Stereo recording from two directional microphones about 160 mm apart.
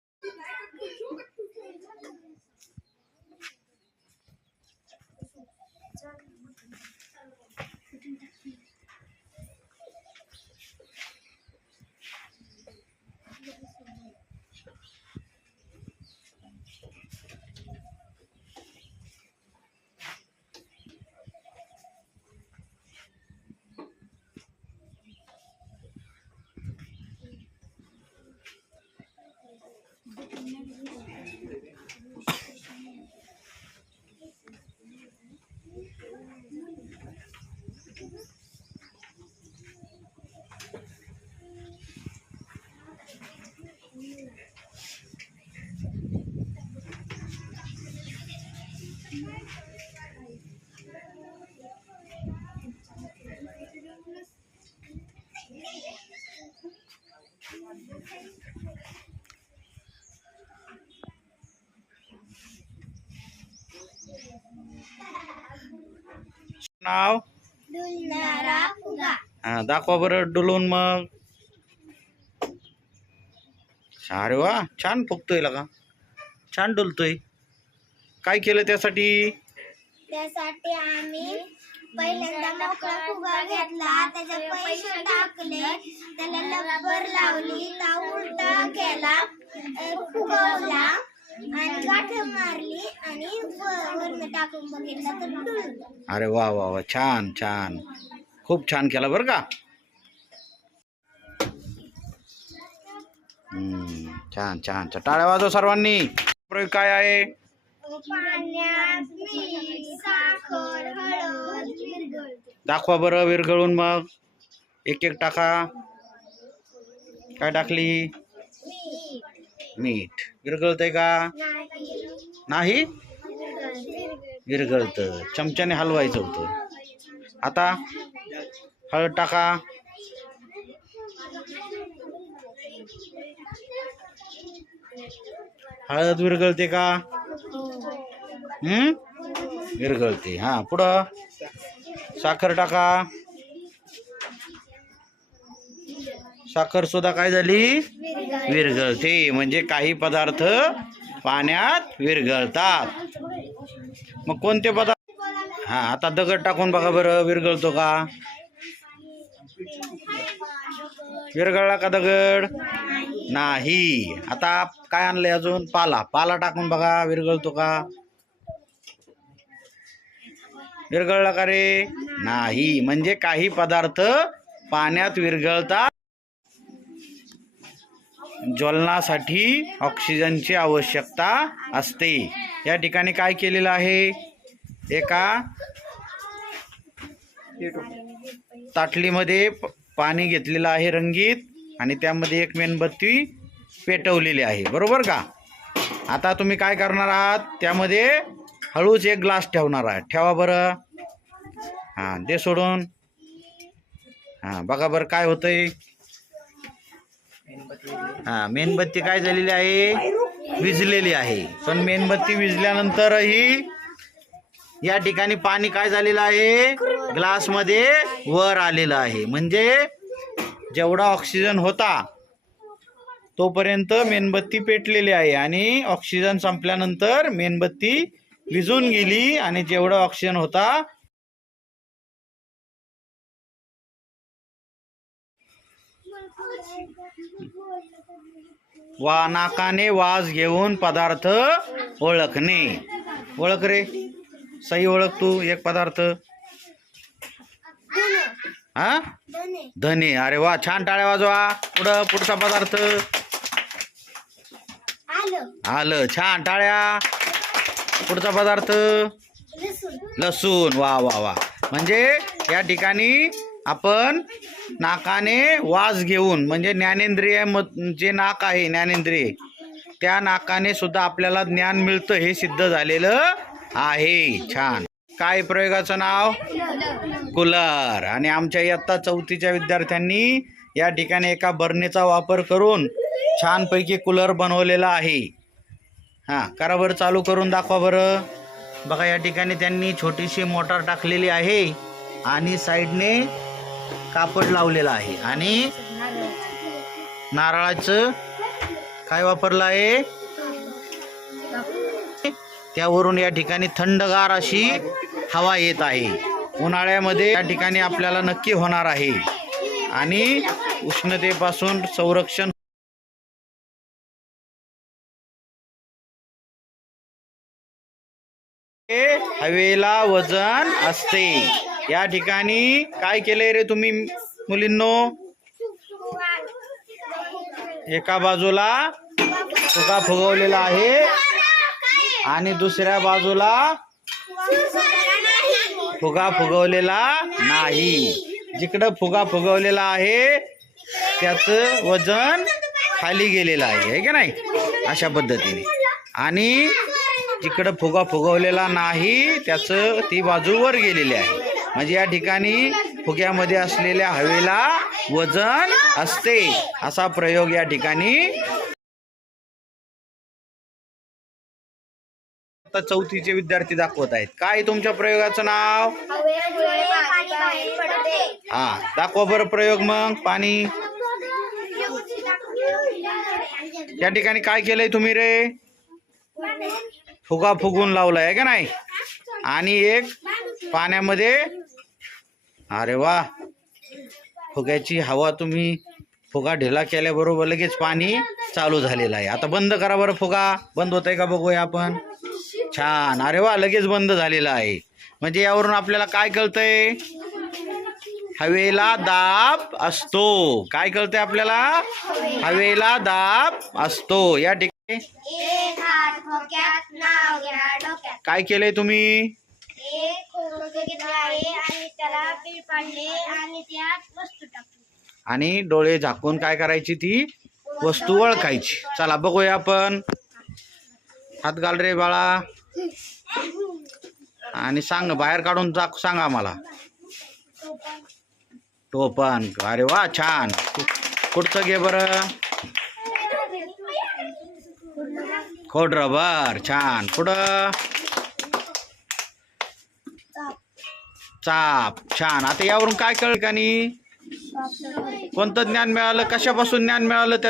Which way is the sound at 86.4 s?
10° right (ahead or behind).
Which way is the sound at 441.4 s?
5° right (ahead or behind).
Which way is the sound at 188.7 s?
5° right (ahead or behind).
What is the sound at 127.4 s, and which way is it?
Speech, 10° right (ahead or behind).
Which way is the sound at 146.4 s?
5° right (ahead or behind).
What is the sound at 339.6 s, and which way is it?
A man's voice, 5° right (ahead or behind).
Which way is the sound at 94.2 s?
15° right (ahead or behind).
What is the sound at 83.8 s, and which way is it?
A child's voice, 15° right (ahead or behind).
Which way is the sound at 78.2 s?
Centre (ahead or behind).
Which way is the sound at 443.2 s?
5° right (ahead or behind).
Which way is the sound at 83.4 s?
5° left (ahead or behind).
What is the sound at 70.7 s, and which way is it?
A child's voice, 10° right (ahead or behind).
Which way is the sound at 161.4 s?
5° left (ahead or behind).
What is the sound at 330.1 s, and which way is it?
Speech, 15° right (ahead or behind).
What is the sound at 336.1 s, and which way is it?
A man's voice, 5° right (ahead or behind).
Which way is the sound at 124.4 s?
Centre (ahead or behind).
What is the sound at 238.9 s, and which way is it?
A man's voice, 10° right (ahead or behind).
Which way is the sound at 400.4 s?
5° right (ahead or behind).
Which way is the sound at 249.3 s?
10° left (ahead or behind).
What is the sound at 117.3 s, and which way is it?
A man's voice, centre (ahead or behind).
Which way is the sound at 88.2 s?
10° right (ahead or behind).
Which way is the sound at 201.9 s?
Centre (ahead or behind).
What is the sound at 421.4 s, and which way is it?
Speech, 5° right (ahead or behind).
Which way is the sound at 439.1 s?
5° left (ahead or behind).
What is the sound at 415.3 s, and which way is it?
Speech, 10° right (ahead or behind).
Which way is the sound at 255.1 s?
5° left (ahead or behind).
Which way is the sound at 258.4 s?
5° right (ahead or behind).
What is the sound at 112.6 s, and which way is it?
Speech, centre (ahead or behind).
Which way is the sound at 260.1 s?
5° right (ahead or behind).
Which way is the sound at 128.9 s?
5° right (ahead or behind).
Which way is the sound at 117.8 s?
Centre (ahead or behind).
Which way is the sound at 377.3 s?
Centre (ahead or behind).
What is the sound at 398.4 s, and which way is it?
A man's voice, 5° right (ahead or behind).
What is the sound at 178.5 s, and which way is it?
A man's voice, 10° right (ahead or behind).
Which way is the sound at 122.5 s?
Centre (ahead or behind).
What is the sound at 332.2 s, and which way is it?
Speech, 20° right (ahead or behind).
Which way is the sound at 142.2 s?
5° right (ahead or behind).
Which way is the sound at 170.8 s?
5° left (ahead or behind).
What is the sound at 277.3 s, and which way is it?
A man's voice, 5° right (ahead or behind).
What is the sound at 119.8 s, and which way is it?
Speech, centre (ahead or behind).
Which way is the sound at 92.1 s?
10° right (ahead or behind).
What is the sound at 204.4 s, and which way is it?
Speech, centre (ahead or behind).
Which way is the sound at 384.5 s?
Centre (ahead or behind).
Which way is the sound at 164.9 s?
10° right (ahead or behind).